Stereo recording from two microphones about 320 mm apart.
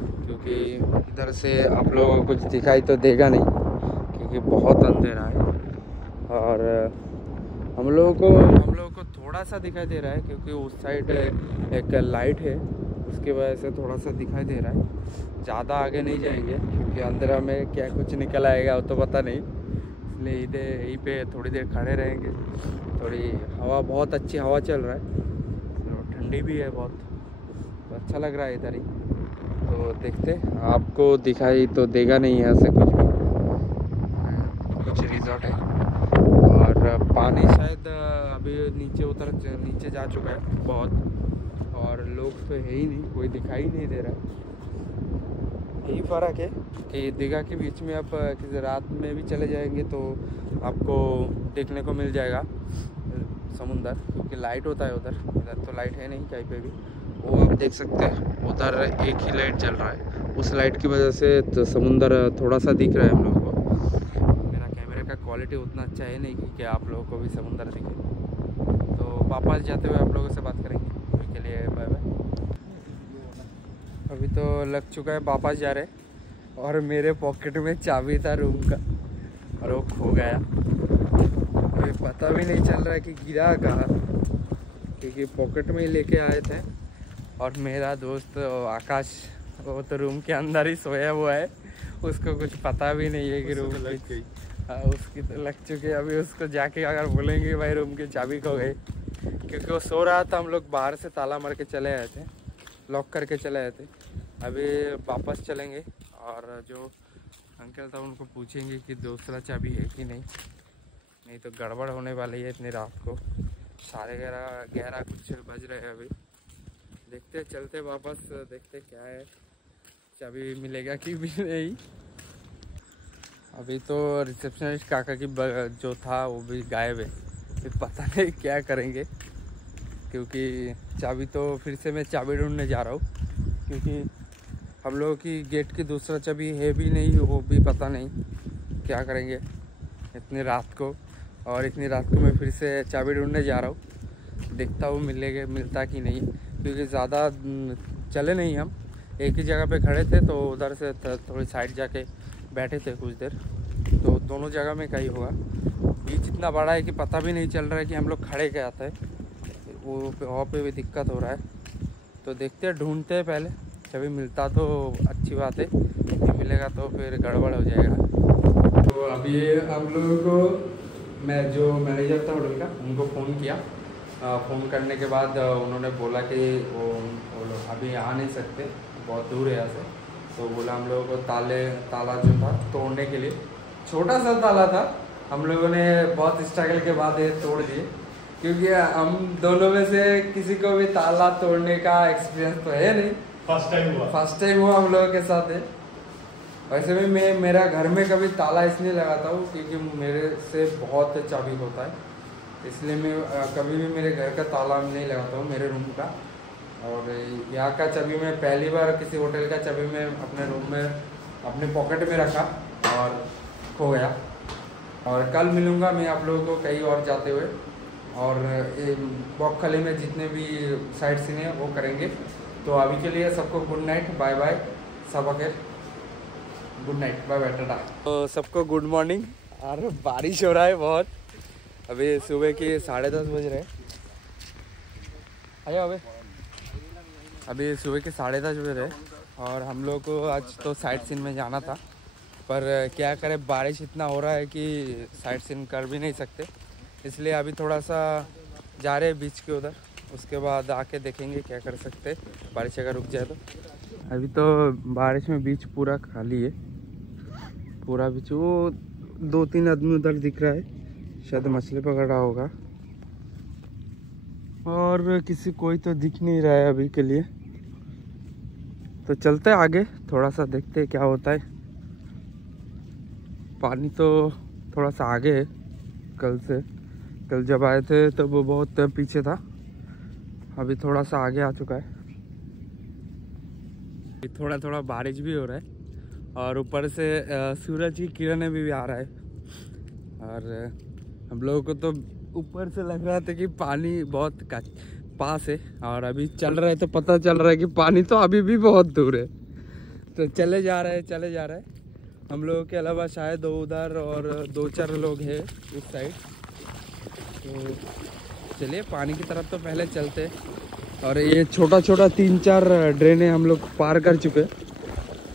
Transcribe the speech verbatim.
क्योंकि इधर से आप लोगों को कुछ दिखाई तो देगा नहीं क्योंकि बहुत अंधेरा है। और हम लोगों को हम लोगों को थोड़ा सा दिखाई दे रहा है क्योंकि उस साइड एक लाइट है, उसकी वजह से थोड़ा सा दिखाई दे रहा है। ज़्यादा आगे नहीं जाएंगे क्योंकि अंधेरा में क्या कुछ निकल आएगा वो तो पता नहीं, इसलिए इधर यहीं पे थोड़ी देर खड़े रहेंगे। थोड़ी हवा, बहुत अच्छी हवा चल रहा है, ठंडी भी है बहुत, तो अच्छा लग रहा है इधर ही। तो देखते, आपको दिखाई तो देगा नहीं यहाँ से कुछ भी, कुछ रिजॉर्ट है। और पानी शायद अभी नीचे उतर नीचे जा चुका है बहुत, और लोग तो है ही नहीं, कोई दिखाई नहीं दे रहा है। यही फ़र्क है कि दीघा के बीच में आप किसी रात में भी चले जाएंगे तो आपको देखने को मिल जाएगा समुंदर, क्योंकि लाइट होता है उधर। इधर तो लाइट है नहीं कहीं पे भी, वो आप देख सकते हैं उधर एक ही लाइट जल रहा है। उस लाइट की वजह से तो समुंदर थोड़ा सा दिख रहा है हम लोगों को। मेरा कैमरे का क्वालिटी उतना अच्छा है नहीं कि आप लोगों को भी समुंदर दिखे। तो वापस जाते हुए आप लोगों से बात करेंगे, अभी के लिए बाय बाय। अभी तो लग चुका है, वापस जा रहे, और मेरे पॉकेट में चाबी था रूम का और वो खो गया। अभी पता भी नहीं चल रहा है कि गिरा कहाँ, क्योंकि पॉकेट में ही लेके आए थे। और मेरा दोस्त आकाश, वो तो रूम के अंदर ही सोया हुआ है, उसको कुछ पता भी नहीं है कि रूम लग गई। हाँ, उसकी तो लग चुकी है। अभी उसको जाके अगर बोलेंगे भाई रूम की चाबी खो गई, क्योंकि वो सो रहा था, हम लोग बाहर से ताला मार के चले आए थे, लॉक करके चले आए थे। अभी वापस चलेंगे और जो अंकल था उनको पूछेंगे कि दूसरा चाबी है कि नहीं, नहीं तो गड़बड़ होने वाली है इतनी रात को। साढ़े ग्यारह ग्यारह कुछ बज रहे हैं अभी। देखते चलते वापस, देखते क्या है, चाबी मिलेगा कि भी नहीं। अभी तो रिसेप्शनिस्ट काका की जो था वो भी गायब है, फिर पता नहीं क्या करेंगे, क्योंकि चाबी तो फिर से मैं चाबी ढूंढने जा रहा हूँ, क्योंकि हम लोगों की गेट की दूसरा चाबी है भी नहीं, वो भी पता नहीं क्या करेंगे इतनी रात को। और इतनी रात को मैं फिर से चाबी ढूंढने जा रहा हूँ, देखता हूँ मिलेगा मिलता कि नहीं, क्योंकि ज़्यादा चले नहीं, हम एक ही जगह पे खड़े थे, तो उधर से थोड़ी साइड जाके बैठे थे कुछ देर, तो दोनों जगह में कहीं होगा। बीच इतना बड़ा है कि पता भी नहीं चल रहा है कि हम लोग खड़े क्या थे। वो वहाँ पे भी दिक्कत हो रहा है, तो देखते हैं, ढूंढते हैं पहले। कभी मिलता तो अच्छी बात है, नहीं मिलेगा तो फिर गड़बड़ हो जाएगा। तो अभी हम लोगों को, मैं जो मैनेजर था होटल का, उनको फ़ोन किया। फ़ोन करने के बाद उन्होंने बोला कि वो, वो लोग अभी आ नहीं सकते, बहुत दूर है यहाँ से। तो बोला हम लोगों को ताले ताला जो था तोड़ने के लिए, छोटा सा ताला था, हम लोगों ने बहुत स्ट्रगल के बाद ये तोड़ दिए, क्योंकि हम दोनों में से किसी को भी ताला तोड़ने का एक्सपीरियंस तो है नहीं। फर्स्ट टाइम हुआ फर्स्ट टाइम हुआ हम लोगों के साथ है। वैसे भी मैं मेरा घर में कभी ताला इसलिए लगाता हूँ क्योंकि मेरे से बहुत चाबी होता है, इसलिए मैं कभी भी मेरे घर का ताला नहीं लगाता हूँ, मेरे रूम का। और यहाँ का चाबी मैं पहली बार किसी होटल का चाबी में अपने रूम में अपने पॉकेट में रखा और खो गया। और कल मिलूँगा मैं आप लोगों को कहीं और जाते हुए, और बॉकखाली में जितने भी साइट सीन है वो करेंगे। तो अभी के लिए सबको गुड नाइट, बाय बाय, सब अकेर good night, bye bye, Tata. तो सबको गुड मॉर्निंग। और बारिश हो रहा है बहुत, अभी सुबह के साढ़े दस बज रहे हैं। आया अबे अभी सुबह के साढ़े दस बज रहे और हम लोग को आज तो साइट सीन में जाना था, पर क्या करें, बारिश इतना हो रहा है कि साइट सीन कर भी नहीं सकते, इसलिए अभी थोड़ा सा जा रहे हैं बीच के उधर, उसके बाद आके देखेंगे क्या कर सकते, बारिश अगर रुक जाए तो। अभी तो बारिश में बीच पूरा खाली है, पूरा बीच। वो दो तीन आदमी उधर दिख रहा है, शायद मछली पकड़ रहा होगा, और किसी कोई तो दिख नहीं रहा है अभी के लिए। तो चलते हैं आगे, थोड़ा सा देखते हैं क्या होता है। पानी तो थोड़ा सा आगे है कल से, कल जब आए थे तब तो वो बहुत पीछे था, अभी थोड़ा सा आगे आ चुका है। थोड़ा थोड़ा बारिश भी हो रहा है और ऊपर से सूरज की किरणें भी, भी आ रहा है। और हम लोगों को तो ऊपर से लग रहा था कि पानी बहुत पास है, और अभी चल रहा है तो पता चल रहा है कि पानी तो अभी भी बहुत दूर है। तो चले जा रहे हैं चले जा रहे हैं हम लोगों के अलावा शायद उधर और दो चार लोग हैं उस साइड। तो चलिए पानी की तरफ तो पहले चलते हैं। और ये छोटा छोटा तीन चार ड्रेनें हम लोग पार कर चुके हैं,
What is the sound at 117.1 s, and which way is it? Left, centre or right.
Speech, centre.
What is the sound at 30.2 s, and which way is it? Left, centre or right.
Speech, right.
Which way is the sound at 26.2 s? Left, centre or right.
Centre.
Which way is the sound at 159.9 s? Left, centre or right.
Centre.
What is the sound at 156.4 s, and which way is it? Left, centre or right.
Speech, centre.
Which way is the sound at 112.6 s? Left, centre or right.
Centre.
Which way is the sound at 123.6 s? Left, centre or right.
Centre.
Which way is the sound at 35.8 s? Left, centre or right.
Centre.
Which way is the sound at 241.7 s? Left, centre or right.
Centre.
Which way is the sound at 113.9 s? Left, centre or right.
Centre.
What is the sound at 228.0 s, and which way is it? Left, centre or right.
Speech, centre.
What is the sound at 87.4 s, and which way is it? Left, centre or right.
Speech, centre.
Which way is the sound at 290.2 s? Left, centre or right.
Centre.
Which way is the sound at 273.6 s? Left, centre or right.
Centre.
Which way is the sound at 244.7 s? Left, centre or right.
Centre.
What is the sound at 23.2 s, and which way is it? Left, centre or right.
Speech, centre.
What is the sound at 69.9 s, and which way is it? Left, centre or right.
Speech, centre.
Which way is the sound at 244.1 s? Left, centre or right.
Centre.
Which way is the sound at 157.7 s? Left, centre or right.
Centre.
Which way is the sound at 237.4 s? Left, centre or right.
Centre.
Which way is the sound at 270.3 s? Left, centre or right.
Centre.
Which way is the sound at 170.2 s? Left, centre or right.
Centre.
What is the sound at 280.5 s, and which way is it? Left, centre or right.
Speech, centre.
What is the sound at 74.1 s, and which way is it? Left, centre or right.
Speech, centre.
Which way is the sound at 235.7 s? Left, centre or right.
Centre.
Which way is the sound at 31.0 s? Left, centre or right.
Centre.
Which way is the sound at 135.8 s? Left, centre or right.
Centre.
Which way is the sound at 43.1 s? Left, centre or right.
Centre.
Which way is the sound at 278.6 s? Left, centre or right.
Centre.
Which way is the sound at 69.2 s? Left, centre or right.
Centre.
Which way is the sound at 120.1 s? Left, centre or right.
Centre.